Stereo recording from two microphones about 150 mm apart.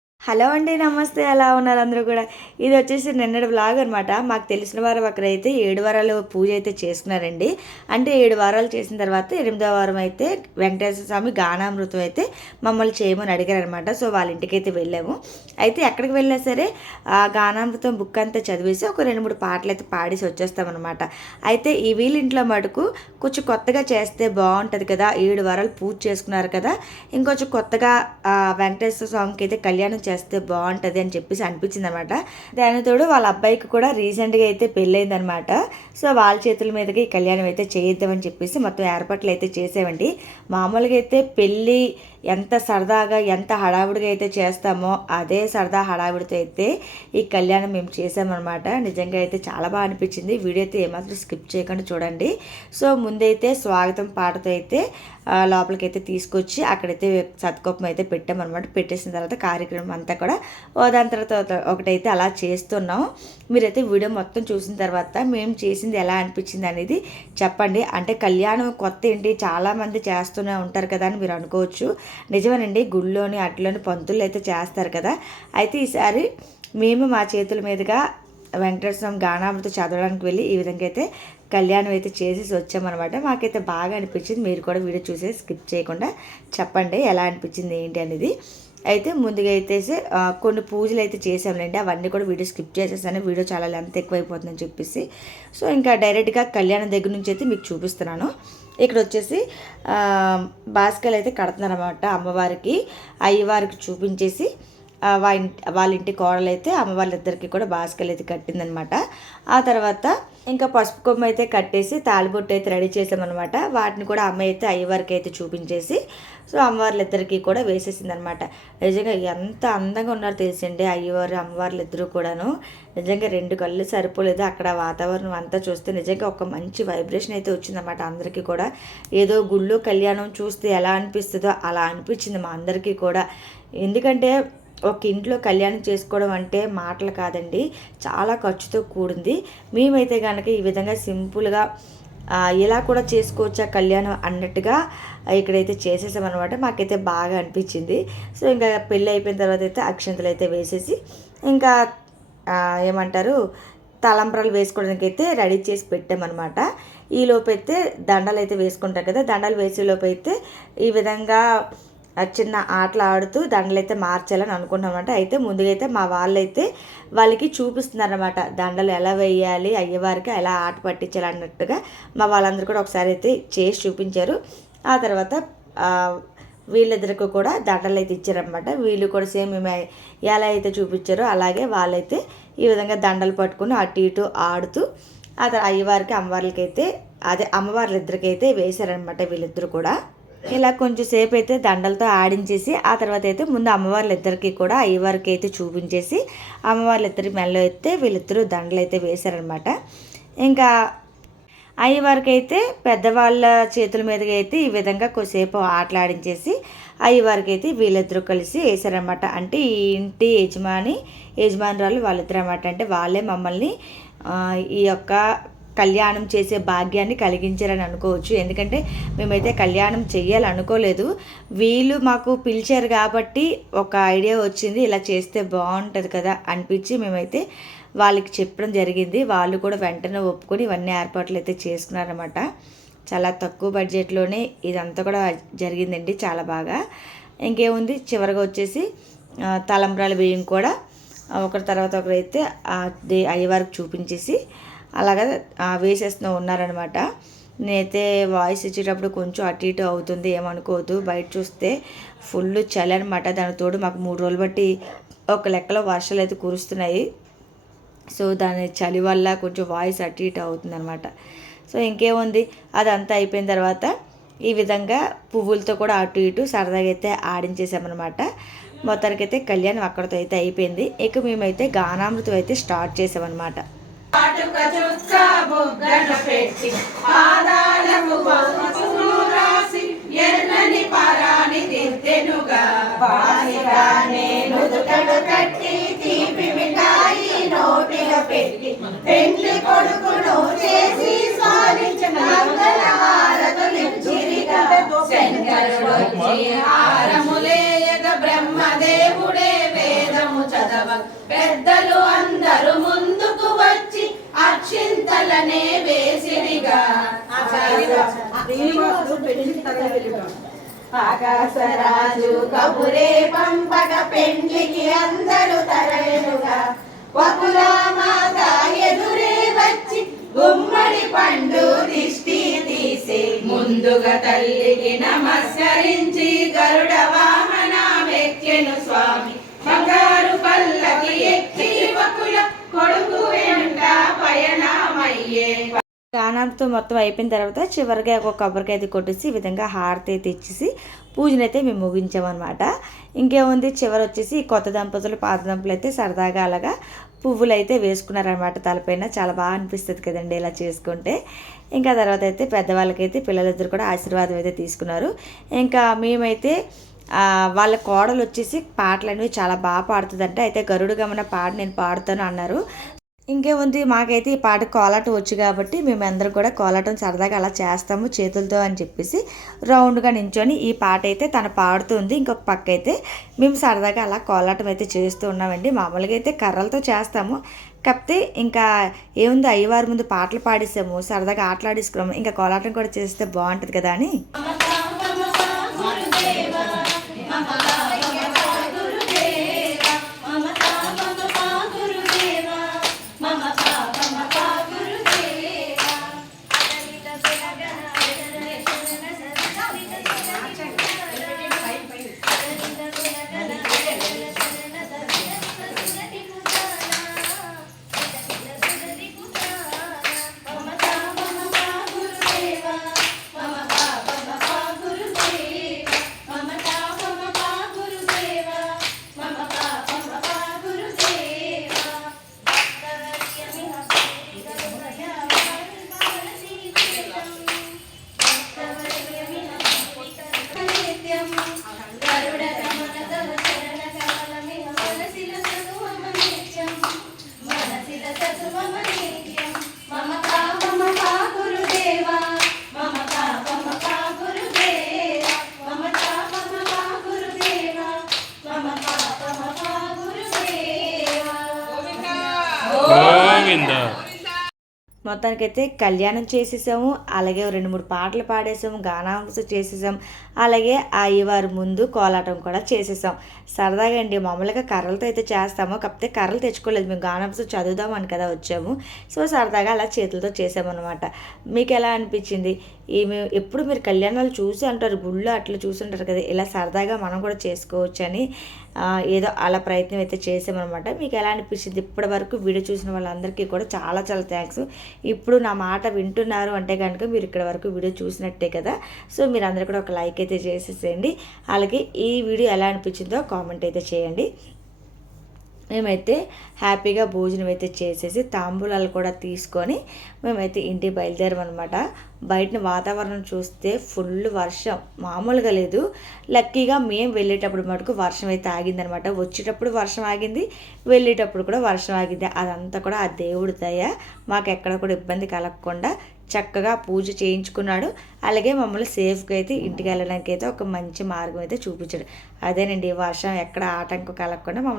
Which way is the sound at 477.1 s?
5° right (ahead or behind).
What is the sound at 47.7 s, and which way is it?
A woman's voice, 10° right (ahead or behind).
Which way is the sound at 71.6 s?
10° right (ahead or behind).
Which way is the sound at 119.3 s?
Centre (ahead or behind).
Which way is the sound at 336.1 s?
20° right (ahead or behind).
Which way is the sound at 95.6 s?
10° right (ahead or behind).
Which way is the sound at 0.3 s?
20° right (ahead or behind).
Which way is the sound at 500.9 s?
15° right (ahead or behind).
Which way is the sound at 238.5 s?
5° right (ahead or behind).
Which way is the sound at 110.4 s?
20° right (ahead or behind).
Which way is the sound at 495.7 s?
10° right (ahead or behind).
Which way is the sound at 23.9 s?
5° right (ahead or behind).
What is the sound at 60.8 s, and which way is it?
A woman's voice, 5° left (ahead or behind).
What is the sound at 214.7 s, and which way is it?
A woman's voice, 10° right (ahead or behind).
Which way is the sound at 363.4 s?
20° right (ahead or behind).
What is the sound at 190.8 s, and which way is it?
A woman's voice, 10° right (ahead or behind).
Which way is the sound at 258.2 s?
5° right (ahead or behind).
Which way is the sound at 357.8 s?
5° right (ahead or behind).